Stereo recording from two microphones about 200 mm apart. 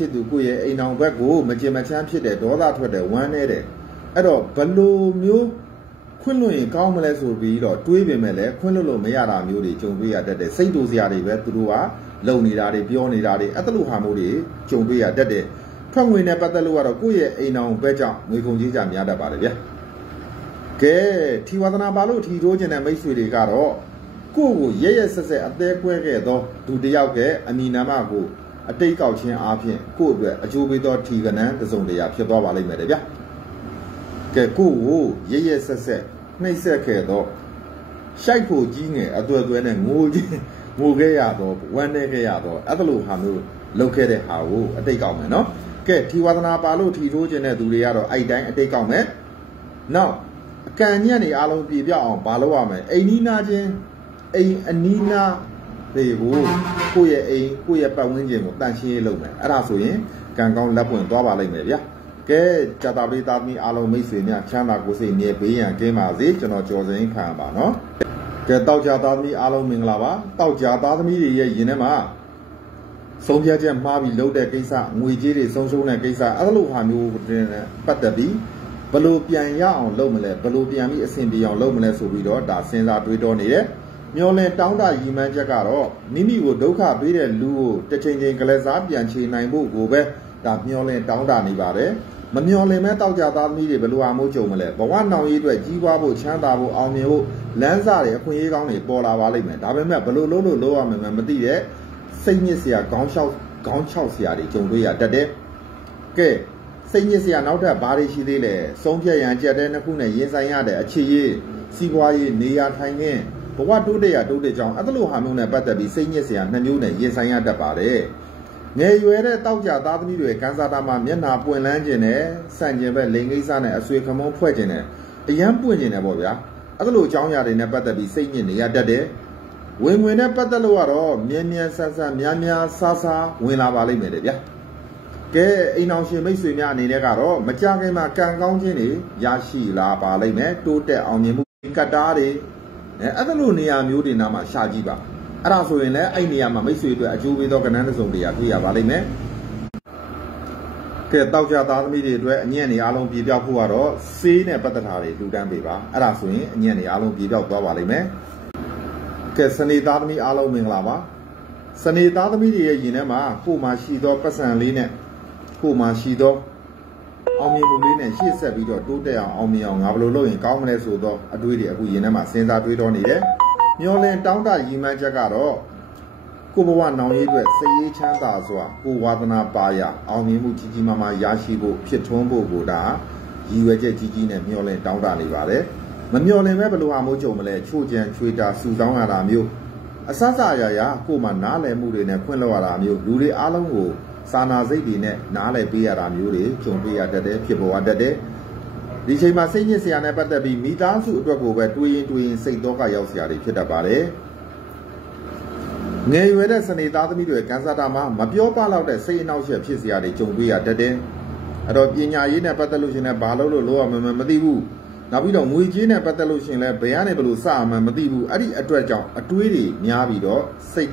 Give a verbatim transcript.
သူကိုရဲ့အိမ်အောင်ဘက်ကိုမကြင်မချမ်းဖြစ်တဲ့ဒေါသထွက်တဲ့ဝမ်းနေတဲ့အဲ့တော့ဘလို့မျိုးခွင့်လွှတ်ရင်ကောင်းမလဲဆိုပြီးတော့တွေးပေမဲ့လည်းခွင့်လွှတ်လို့မရတာမျိုးတွေကြုံတွေ့ရတတ်တယ်စိတ်တူစရာတွေပဲသူတို့ကလုံနေတာတွေပြောနေတာတွေအဲ့လိုဟာမျိုးတွေကြုံတွေ့ရတတ်တယ်ထွက်ငွေနဲ့ပတ်သက်လို့ကတော့ကိုယ့်ရဲ့အိမ်အောင်ဘက်ကြောင့်ငွေကုန်ကြီးကြများတတ်ပါတယ်ဗျာကဲထီဝါသနာပါလို့ထီထိုးခြင်းတဲ့မိတ်ဆွေတွေကတော့ကိုယ့်ကိုရဲရဲဆက်ဆက်အသေးကွဲခဲ့သောသူတယောက်ကအမိနာမကိုအတိတ်ကောက်ခြင်းအားဖြင့်ကိုယ့်အတွက်အကျိုးပေးသောထီကနန်းတစုံတရာဖြစ်သွားပါလိမ့်မယ်ဗျာကဲကိုယ့်ကိုရဲရဲဆက်ဆက်နှိမ့်ဆက်ခဲ့သောရှိုက်ဖို့ကြီးငယ်အသွဲသွဲနဲ့ငိုကြီးငိုခဲ့ရသောဝမ်းနေခဲ့ရသောအဲ့လိုဟာမျိုးလုပ်ခဲ့တဲ့ဟာကိုအတိတ်ကောက်မယ်နော်ကဲထီဝါသနာပါလို့ထီထိုးခြင်းတဲ့သူတွေကတော့အဲ့တိုင်းအတိတ်ကောက်မယ်နောက်အကံညံ့နေအားလုံးပြပြအောင်မလုပ်ရမယ်အိမ်နီးနာချင်းအိမ်အနီးနာတွေကိုကိုယ့်ရဲ့အိမ်ကိုယ့်ရဲ့ပတ်ဝန်းကျင်ကိုတန့်ရှင်းရေးလုပ်မယ်အဲ့ဒါဆိုရင်ကံကောင်းလက်ပွင့်သွားပါလိမ့်မယ်ဗျာကဲဇာတာပရိသတ်မိအားလုံးမိတ်ဆွေများချမ်းသာကိုယ်စိတ်မြဲဘေးရန်ကင်းပါစေကျွန်တော်ကြော်စင်းခံပါနော်ကဲတောက်ကြသားသမီးအားလုံးမင်္ဂလာပါတောက်ကြသားသမီးတွေရဲ့ယင်ထဲမှာဆုံးဖြတ်ချက်မှားပြီးလုပ်တဲ့ကိစ္စငွေကြေးတွေဆုံးရှုံးတဲ့ကိစ္စအဲ့လိုဟာမျိုးပတ်သက်ပြီးဘလို့ပြန်ရအောင်လုပ်မလဲဘလို့ပြန်ပြီးအဆင်ပြေအောင်လုပ်မလဲဆိုပြီးတော့ဒါစဉ်းစားတွေးတောနေတယ်မျောလင်းတောင်းတရည်မှန်းချက်ကတော့မိမိကိုဒုက္ခပေးတဲ့လူကိုတစ်ချိန်ချိန်ကလေးစားပြန်ချေနိုင်ဖို့ကိုပဲဒါမျောလင်းတောင်းတနေပါတယ်မမျောလင်းမဲ့တောက်ကြသားသမီးတွေဘလို့အမိုးကြုံမလဲဘဝနောင်ရေးအတွက်ကြီးပွားဖို့ချမ်းသာဖို့အောင်မြင်ဖို့လမ်းစာတွေအခွင့်အရေးကောင်းတွေပေါ်လာပါလိမ့်မယ်ဒါပေမဲ့ဘလို့လုံးလို့လုံးရမယ်မသိတဲ့စိတ်ညစ်စရာခေါင်းလျှောက်ခေါင်းချောက်စရာတွေကြုံတွေ့ရတတ်တယ်ကဲစိတ်ညစ်စရာနောက်ထပ်ဘာတွေရှိသေးလဲဆုံးဖြတ်ရန်ကြက်တဲ့နှစ်ခုနဲ့ရင်ဆိုင်ရတဲ့အခြေရေးစီးပွားရေးနေရာထိုင်ခင်းဘဝတိုးတက်ရတိုးတက်ကြောင်းအဲ့လိုဟာမျိုးနဲ့ပတ်သက်ပြီးစိတ်ညစ်စရာနှစ်မျိုးနဲ့ရင်ဆိုင်ရတတ်ပါတယ်ငယ်ရွယ်တဲ့တောက်ကြသားသမီးတွေကန်းစားတာမှာမျက်နာပွင့်လန်းခြင်းနဲ့စန့်ကျင်ဘက်လိန်ကိစ္စနဲ့အဆွေခမုန်းဖွဲ့ခြင်းနဲ့အရန်ပွင့်ခြင်းနဲ့ပေါ့ဗျာအဲ့လိုအကြောင်းအရာတွေနဲ့ပတ်သက်ပြီးစိတ်ညစ်နေရတတ်တယ်ဝင်ဝင်နဲ့ပတ်သက်လို့ကတော့မြန်မြန်ဆန်းဆန်းများများဆာဆာဝင်လာပါလိမ့်မယ်တဲ့ဗျာကဲအိမ်အောင်ရှင်မိတ်ဆွေများအနေနဲ့ကတော့မကြခင်မှာကံကောင်းခြင်းတွေရရှိလာပါလိမ့်မယ်တိုးတက်အောင်မြင်မှုကတ္တားတွေအဲ့ဒါလိုနေရာမျိုးတွေနားမှာရှာကြည့်ပါအဲ့ဒါဆိုရင်လည်းအဲ့နေရာမှာမိတ်ဆွေတို့အကျိုးပေးသောကဏ္ဍတစ်စုံတရာတွေ့ရပါလိမ့်မယ်ကဲတောက်ကြသားသမီးတွေအတွက်အညံ့နေအားလုံးပြေပြောက်ဖို့ကတော့ဆေးနဲ့ပတ်သက်တာတွေလူတန်းပေးပါအဲ့ဒါဆိုရင်အညံ့နေအားလုံးပြေပြောက်သွားပါလိမ့်မယ်ကဲစနေသားသမီးအားလုံးမင်္ဂလာပါစနေသားသမီးတွေရဲ့ယင်ထဲမှာကိုမှရှိသောပတ်စံလေးနဲ့ကိုမှရှိသောအောင်မြင်မှုလေးနဲ့ရှေ့ဆက်ပြီးတော့တိုးတက်အောင်အောင်မြင်အောင်ငါဘယ်လိုလုပ်ရင်ကောင်းမလဲဆိုတော့အတွေးတွေအခုယင်ထဲမှာစဉ်းစားတွေးတောနေတယ်မျောလင်းတောင်းတရည်မှန်းချက်ကတော့ကိုဘဝနောင်ရေးအတွက်စိတ်ရေးချမ်းသာစွာကိုဝါသနာပါရအောင်မြင်မှုကြီးကြီးမားမားရရှိဖို့ဖြစ်ထွန်းဖို့ကိုဒါရည်ရွယ်ချက်ကြီးကြီးနဲ့မျောလင်းတောင်းတနေပါတယ်မမျောလင်းပဲဘယ်လိုဟာမျိုးကြုံမလဲချို့ကြံချွေတာစူဆောင်းရတာမျိုးအဆဆအရာရာကိုမှနားလည်မှုတွေနဲ့ဖွင့်လို့ရတာမျိုးလူတွေအားလုံးကိုစာနာစိတ်တွေနဲ့နားလည်ပေးရတာမျိုးတွေကြုံပေးရတတ်တယ်ဖြစ်ပေါ်တတ်တယ်ဒီချိန်မှာစိတ်ညစ်စရာနဲ့ပတ်သက်ပြီးမိသားစုအတွက်ကိုပဲတွေးရင်တွေးရင်စိတ်တော့ကရောက်စရာတွေဖြစ်တတ်ပါတယ်ငယ်ရွယ်တဲ့စနေသားသမီးတွေကန်းစားတာမှာမပြောပလောက်တဲ့စိတ်အနှောက်အယှက်ဖြစ်စရာတွေကြုံပေးရတတ်တယ်အဲ့တော့ပညာရေးနဲ့ပတ်သက်လို့ရှင်လည်းဘာလို့လို့လို့ရမှမမသိဘူးနောက်ပြီးတော့ငွေကြေးနဲ့ပတ်သက်လို့ရှင်လည်းဘယ်ကနေဘယ်လိုစအောင်မသိဘူးအဲ့ဒီအတွက်ကြောင့်အတွေးတွေများပြီးတော့စိတ်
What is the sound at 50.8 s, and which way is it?
A man's voice, 25° left (ahead or behind).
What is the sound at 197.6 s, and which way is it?
Speech, 20° left (ahead or behind).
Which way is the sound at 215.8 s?
15° left (ahead or behind).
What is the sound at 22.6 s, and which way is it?
Speech, 15° left (ahead or behind).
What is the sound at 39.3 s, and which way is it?
Speech, 15° left (ahead or behind).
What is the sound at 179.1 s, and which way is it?
Speech, 20° left (ahead or behind).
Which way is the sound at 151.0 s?
15° left (ahead or behind).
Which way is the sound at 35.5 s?
15° left (ahead or behind).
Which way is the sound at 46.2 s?
25° left (ahead or behind).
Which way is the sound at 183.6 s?
20° left (ahead or behind).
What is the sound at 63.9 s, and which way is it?
A man's voice, 20° left (ahead or behind).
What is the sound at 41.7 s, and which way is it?
Speech, 25° left (ahead or behind).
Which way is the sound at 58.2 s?
20° left (ahead or behind).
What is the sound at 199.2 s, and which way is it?
Speech, 20° left (ahead or behind).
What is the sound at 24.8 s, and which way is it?
Speech, 20° left (ahead or behind).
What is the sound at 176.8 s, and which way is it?
Speech, 20° left (ahead or behind).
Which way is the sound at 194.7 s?
15° left (ahead or behind).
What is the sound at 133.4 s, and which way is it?
Speech, 20° left (ahead or behind).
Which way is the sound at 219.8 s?
20° left (ahead or behind).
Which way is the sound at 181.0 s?
20° left (ahead or behind).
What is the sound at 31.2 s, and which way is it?
Speech, 20° left (ahead or behind).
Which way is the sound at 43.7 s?
25° left (ahead or behind).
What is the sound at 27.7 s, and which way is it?
Speech, 25° left (ahead or behind).